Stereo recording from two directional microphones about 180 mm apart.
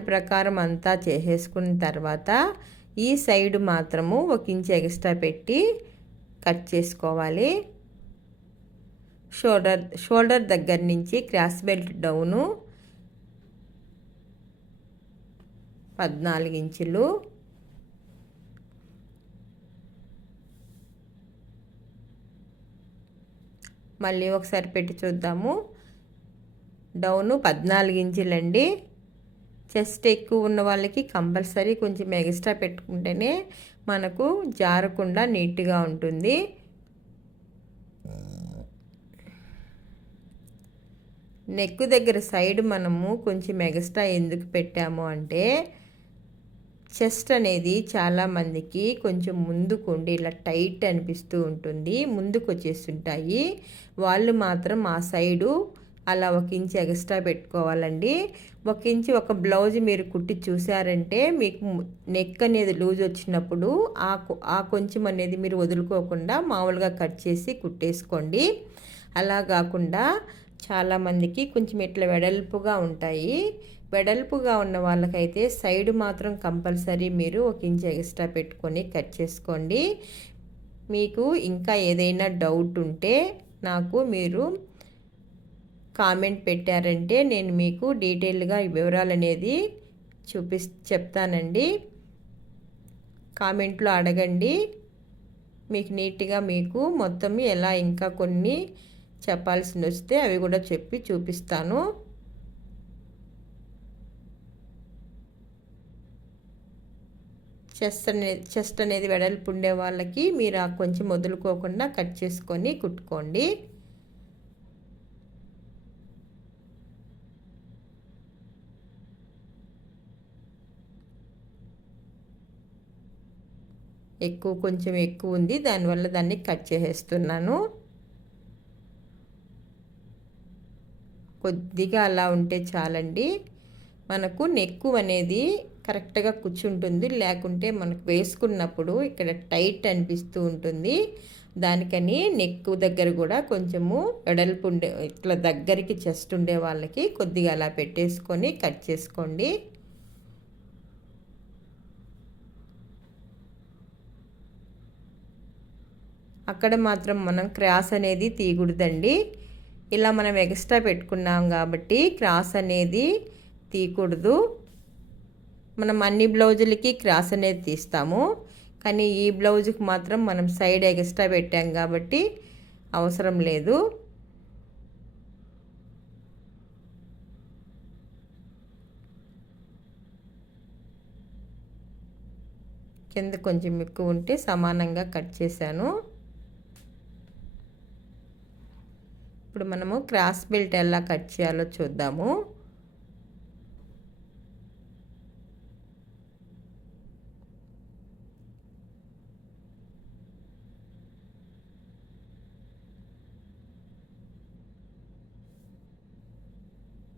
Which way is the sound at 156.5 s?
20° right (ahead or behind).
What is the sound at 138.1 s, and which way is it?
A woman's voice, 25° right (ahead or behind).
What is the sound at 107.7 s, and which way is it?
A woman's voice, 25° right (ahead or behind).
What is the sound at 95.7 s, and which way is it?
A woman's voice, 20° right (ahead or behind).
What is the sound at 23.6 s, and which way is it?
Speech, 15° right (ahead or behind).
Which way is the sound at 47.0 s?
15° right (ahead or behind).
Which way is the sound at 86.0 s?
20° right (ahead or behind).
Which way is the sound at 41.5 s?
15° right (ahead or behind).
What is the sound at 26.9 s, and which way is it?
A woman's voice, 15° right (ahead or behind).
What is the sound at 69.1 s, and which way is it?
A woman's voice, 20° right (ahead or behind).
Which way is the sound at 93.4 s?
20° right (ahead or behind).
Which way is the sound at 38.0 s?
30° right (ahead or behind).